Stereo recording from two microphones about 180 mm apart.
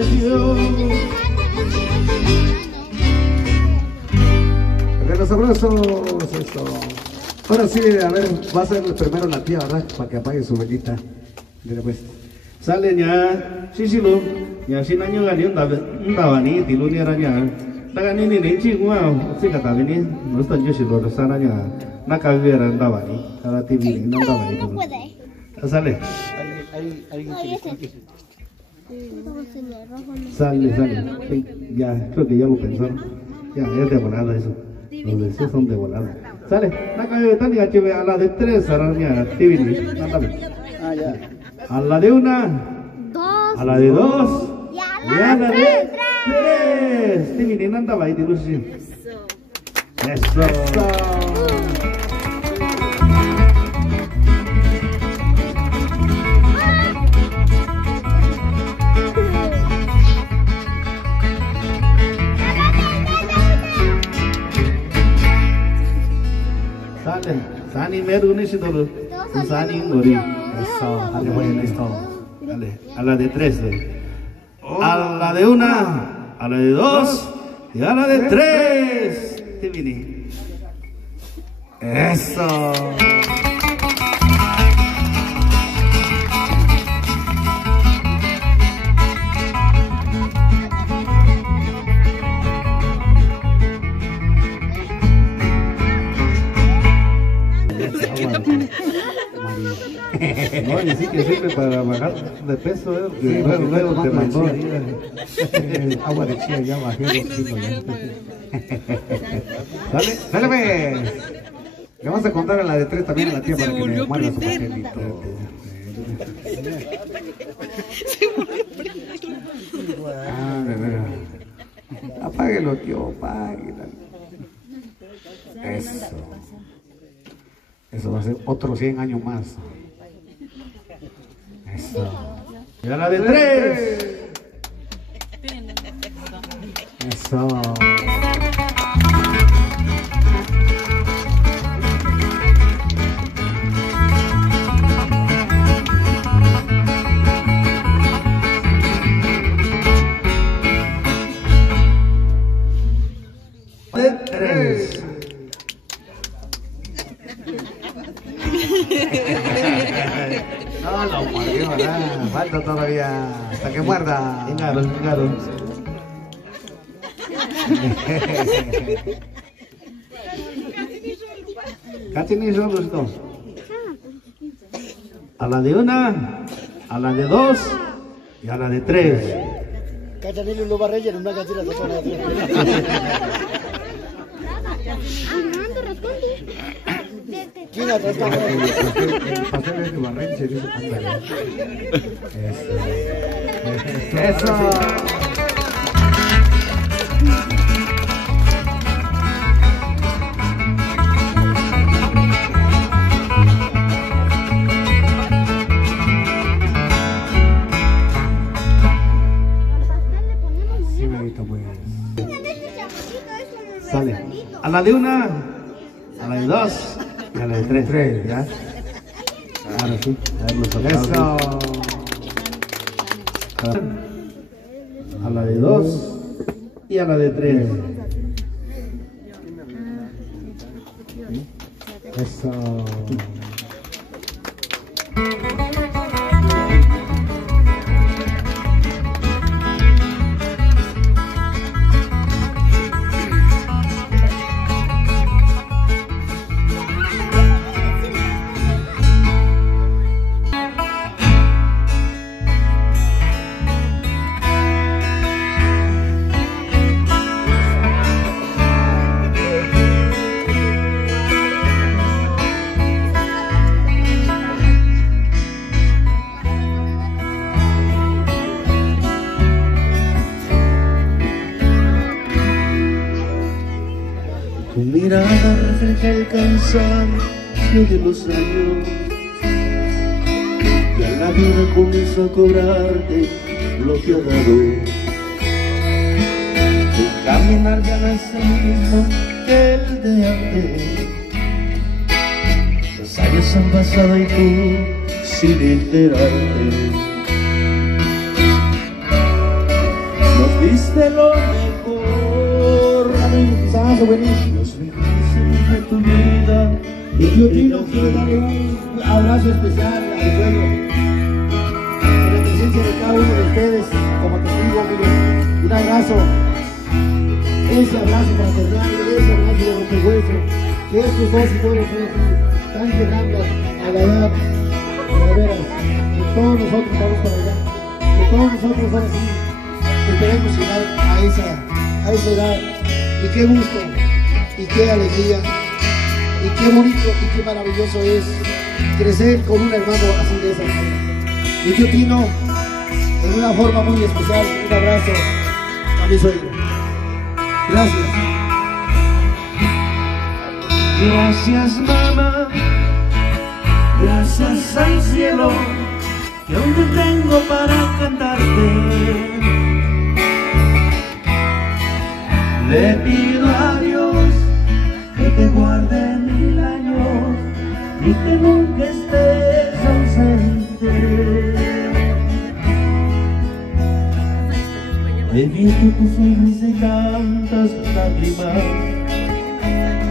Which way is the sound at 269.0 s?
35° right (ahead or behind).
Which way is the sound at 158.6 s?
45° right (ahead or behind).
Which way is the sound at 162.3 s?
15° right (ahead or behind).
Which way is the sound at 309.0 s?
35° left (ahead or behind).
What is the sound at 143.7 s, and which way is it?
Music, 15° right (ahead or behind).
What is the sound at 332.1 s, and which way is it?
Music, 25° left (ahead or behind).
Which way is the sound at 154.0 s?
15° right (ahead or behind).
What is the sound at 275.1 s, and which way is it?
Music, 65° right (ahead or behind).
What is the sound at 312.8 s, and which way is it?
Music, 20° right (ahead or behind).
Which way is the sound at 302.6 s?
20° left (ahead or behind).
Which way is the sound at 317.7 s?
20° right (ahead or behind).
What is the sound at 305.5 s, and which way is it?
Music, 45° left (ahead or behind).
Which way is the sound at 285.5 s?
70° right (ahead or behind).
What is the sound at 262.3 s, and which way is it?
Music, centre (ahead or behind).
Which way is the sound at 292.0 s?
70° right (ahead or behind).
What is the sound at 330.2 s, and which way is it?
Music, 25° right (ahead or behind).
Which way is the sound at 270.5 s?
55° right (ahead or behind).